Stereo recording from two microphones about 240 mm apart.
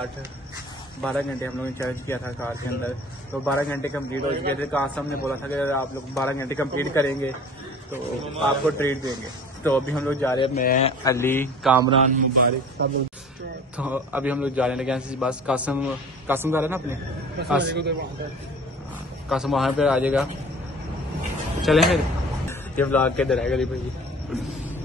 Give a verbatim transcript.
बारह घंटे हम लोगों ने चैलेंज किया था कार के अंदर, तो बारह घंटे कंप्लीट हो चुके थे। कासम ने बोला था कि अगर आप लोग बारह घंटे कंप्लीट करेंगे तो आपको ट्रीट देंगे। तो अभी हम लोग जा रहे हैं, मैं, अली, कामरान, मुबारक सब लोग। तो अभी हम लोग जा रहे हैं लेकिन बस कासम कासम जा रहे हैं ना अपने कासम वहाँ पे आ जाएगा। चले फिर ये ब्लॉग के इधर आएगा भाई।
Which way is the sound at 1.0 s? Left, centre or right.
Centre.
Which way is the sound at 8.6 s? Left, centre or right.
Centre.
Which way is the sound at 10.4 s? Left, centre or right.
Left.